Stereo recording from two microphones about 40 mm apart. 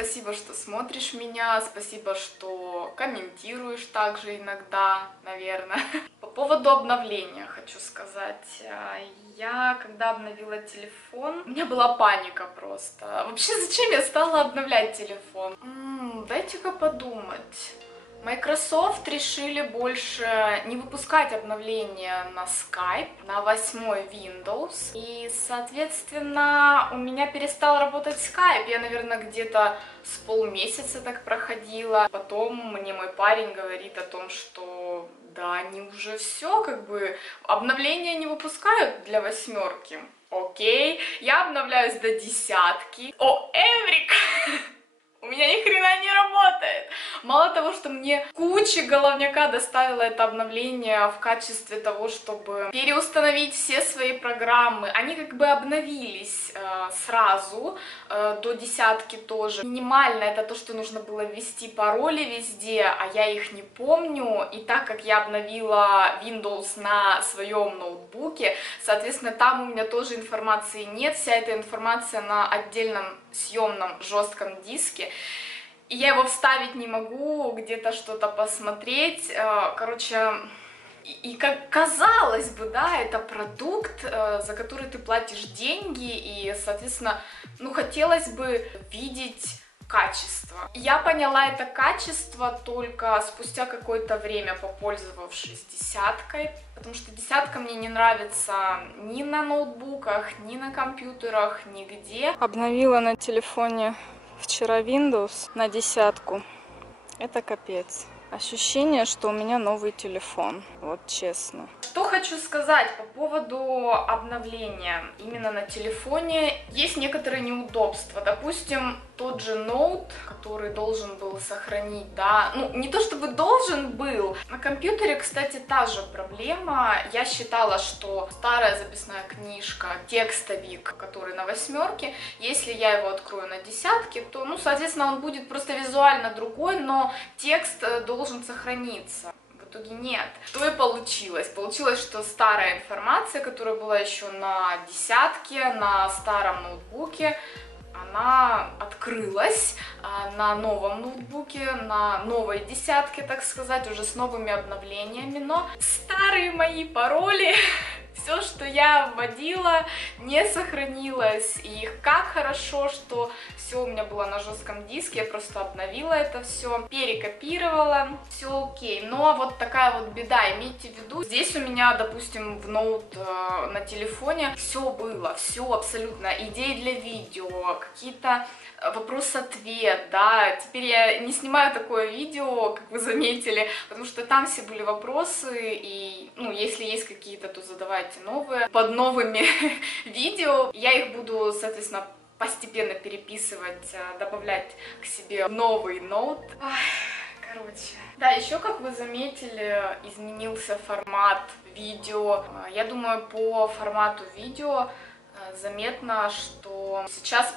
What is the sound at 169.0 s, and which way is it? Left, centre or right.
A woman's voice, centre.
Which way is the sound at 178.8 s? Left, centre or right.
Centre.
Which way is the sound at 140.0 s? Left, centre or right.
Centre.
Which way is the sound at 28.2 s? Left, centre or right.
Centre.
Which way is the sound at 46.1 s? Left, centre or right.
Centre.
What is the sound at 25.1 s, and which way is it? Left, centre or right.
A woman's voice, centre.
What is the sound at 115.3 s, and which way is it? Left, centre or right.
Speech, centre.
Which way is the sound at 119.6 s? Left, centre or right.
Centre.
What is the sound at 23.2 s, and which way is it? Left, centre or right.
A woman's voice, centre.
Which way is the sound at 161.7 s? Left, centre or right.
Centre.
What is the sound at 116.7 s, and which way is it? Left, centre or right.
Speech, centre.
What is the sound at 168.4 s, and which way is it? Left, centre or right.
Speech, right.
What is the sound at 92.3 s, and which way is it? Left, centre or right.
A woman's voice, centre.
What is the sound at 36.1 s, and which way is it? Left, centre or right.
A woman's voice, centre.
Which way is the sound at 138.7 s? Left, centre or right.
Centre.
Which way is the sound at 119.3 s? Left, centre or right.
Right.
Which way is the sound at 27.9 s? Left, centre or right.
Centre.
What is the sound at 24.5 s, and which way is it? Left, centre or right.
Speech, right.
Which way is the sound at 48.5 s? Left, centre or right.
Centre.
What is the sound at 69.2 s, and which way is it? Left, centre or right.
A woman's voice, centre.